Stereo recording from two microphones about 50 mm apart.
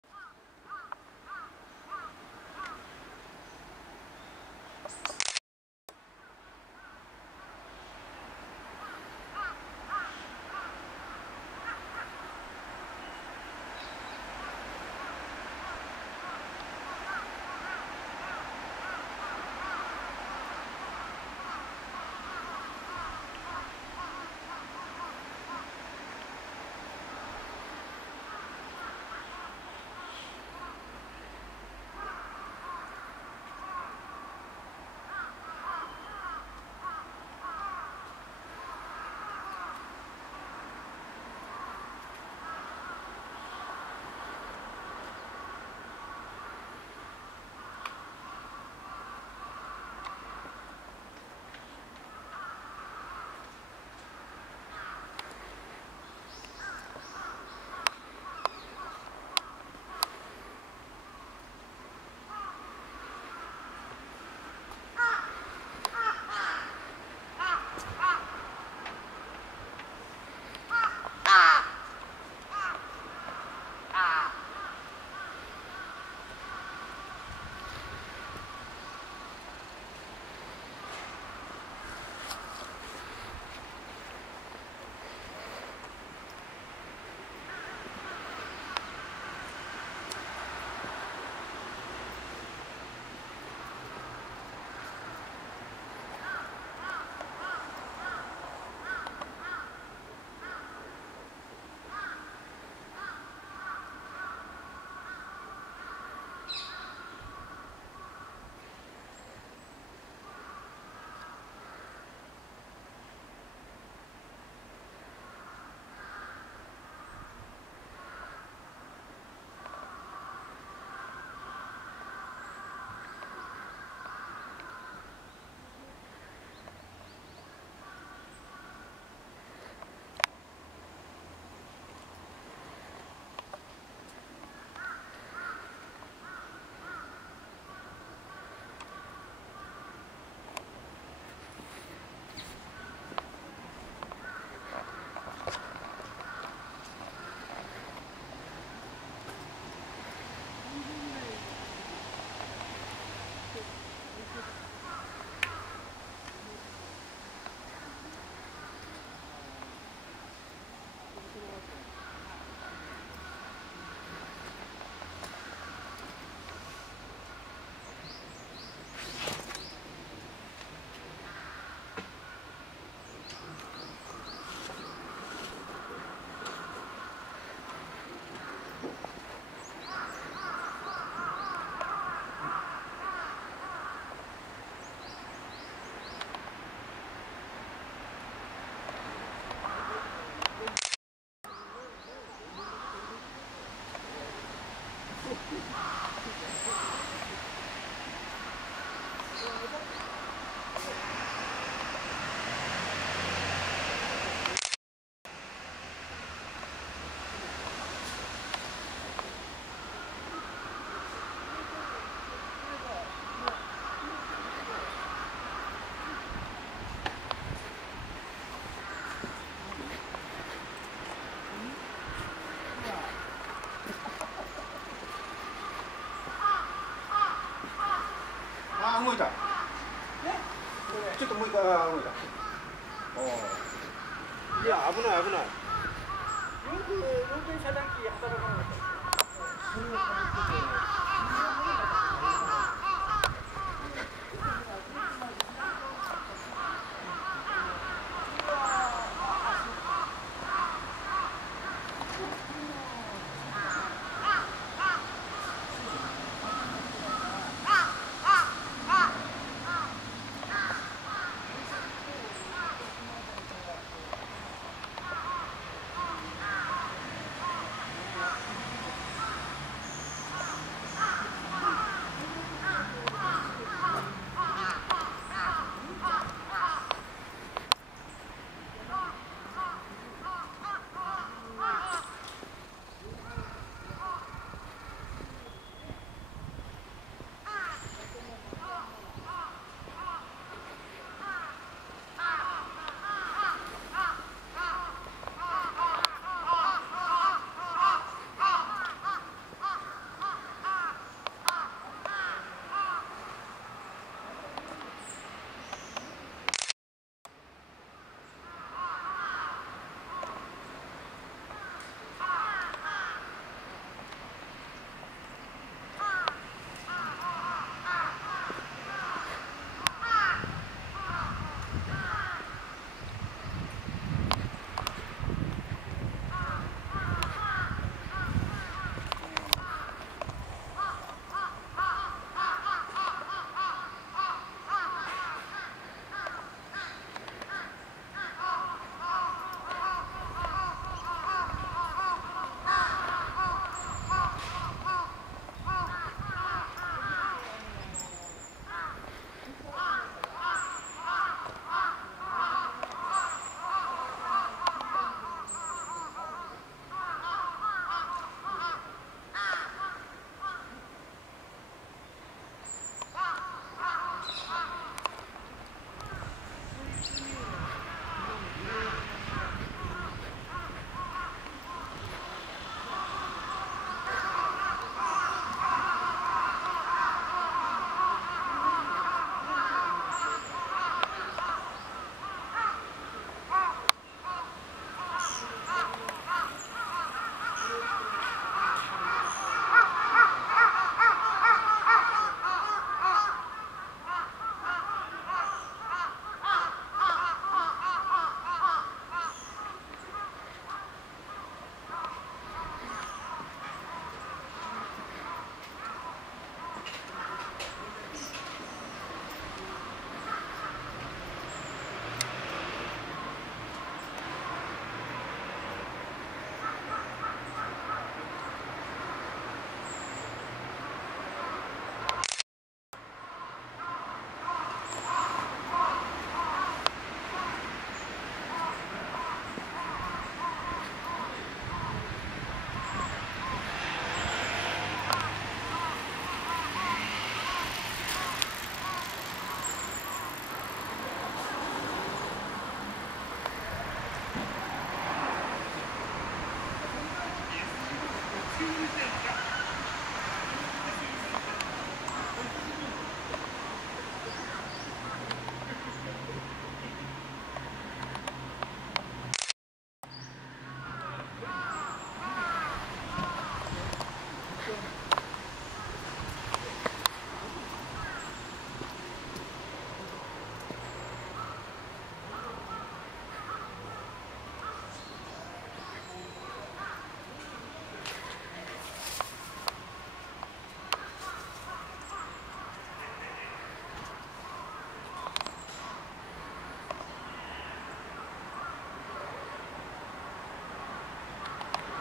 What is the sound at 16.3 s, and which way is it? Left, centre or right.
Waves, centre.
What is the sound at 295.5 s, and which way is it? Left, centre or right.
Crow, centre.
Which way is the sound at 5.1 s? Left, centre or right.
Centre.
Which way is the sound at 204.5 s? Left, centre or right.
Centre.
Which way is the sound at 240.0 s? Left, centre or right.
Centre.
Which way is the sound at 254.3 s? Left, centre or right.
Right.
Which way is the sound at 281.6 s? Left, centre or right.
Right.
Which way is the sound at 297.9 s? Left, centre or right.
Left.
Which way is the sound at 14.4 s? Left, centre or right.
Centre.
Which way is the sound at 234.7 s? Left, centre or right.
Right.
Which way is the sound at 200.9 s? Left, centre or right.
Centre.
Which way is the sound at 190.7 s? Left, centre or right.
Centre.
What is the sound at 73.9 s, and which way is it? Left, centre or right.
Crow, left.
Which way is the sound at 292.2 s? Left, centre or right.
Right.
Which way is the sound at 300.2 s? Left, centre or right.
Right.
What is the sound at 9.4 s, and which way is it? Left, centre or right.
Crow, centre.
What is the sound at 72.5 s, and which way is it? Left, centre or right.
Crow, centre.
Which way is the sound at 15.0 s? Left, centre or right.
Centre.